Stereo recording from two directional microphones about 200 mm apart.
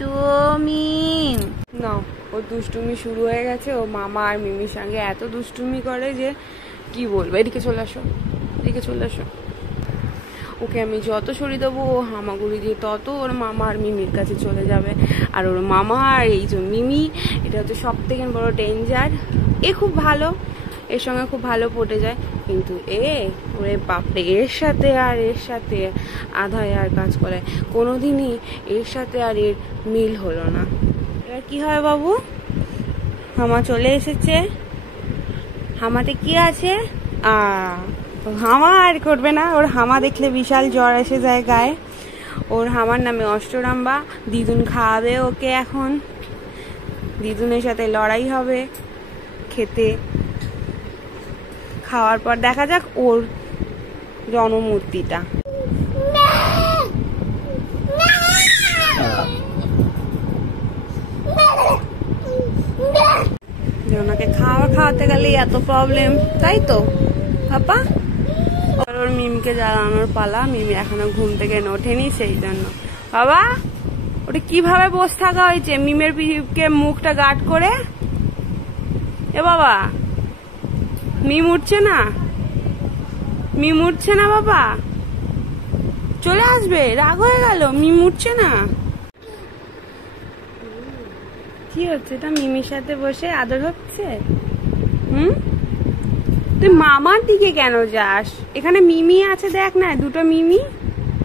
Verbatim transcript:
দুষ্টুমি না, ও দুষ্টুমি শুরু হয়ে গেছে। ও মামা আর মিমির সঙ্গে এত দুষ্টুমি করে যে কি বলবো। এদিকে চলে আসো, এদিকে চলে আসো। ওকে আমি যত সরিয়ে দেবো ও হামাগুড়ি দিয়ে তত ওর মামা আর মিমির কাছে চলে যাবে। আর ওর মামা আর এই যে মিমি, এটা হচ্ছে সব থেকে বড় ডেঞ্জার। এ খুব ভালো, এর সঙ্গে খুব ভালো পটে যায়, কিন্তু এ ওরে বাপরে, এর সাথে আর এর সাথে আধায় আর কাজ করে। কোনোদিনই এর সাথে আর এর মিল হলো না। এবার কি হয় বাবু? হামা চলে এসেছে। হামাতে কি আছে? আ হামা আর করবে না। ওর হামা দেখলে বিশাল জ্বর এসে যায় গায়ে। ওর হামার নামে অষ্টরাম্বা। দিদুন খাওয়াবে ওকে এখন। দিদুনের সাথে লড়াই হবে খেতে। খাওয়ার পর দেখা যাক ওর জনমূর্তিটা। ওনাকে খাওয়া খাওয়াতে গেলে এত প্রবলেম, তাই তো পাপা? ওর মিমকে জ্বালানোর পালা। মিমি এখনো ঘুম থেকে ওঠেনি, সেই জন্য। বাবা ওটা কিভাবে বসে থাকা হয়েছে মিমের পিঠে মুখটা গার্ড করে? এ বাবা, মিম উঠছে না, মিম উঠছে না বাবা। চলে আসবে, রাগ হয়ে গেল, মিম উঠছে না। কি হচ্ছে এটা? মিমির সাথে বসে আদর হচ্ছে। হুম, তুই মামার দিকে কেন যাস? এখানে মিমি আছে, দেখ না, দুটো মিমি।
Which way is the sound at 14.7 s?
10° left (ahead or behind).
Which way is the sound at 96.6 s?
5° right (ahead or behind).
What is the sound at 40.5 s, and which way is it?
A woman's voice, 15° right (ahead or behind).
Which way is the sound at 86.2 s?
20° right (ahead or behind).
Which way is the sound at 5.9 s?
Centre (ahead or behind).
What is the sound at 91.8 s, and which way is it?
Speech, 10° right (ahead or behind).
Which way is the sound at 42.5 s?
Centre (ahead or behind).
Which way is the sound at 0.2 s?
Centre (ahead or behind).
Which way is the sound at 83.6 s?
5° right (ahead or behind).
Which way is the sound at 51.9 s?
5° left (ahead or behind).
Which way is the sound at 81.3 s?
5° right (ahead or behind).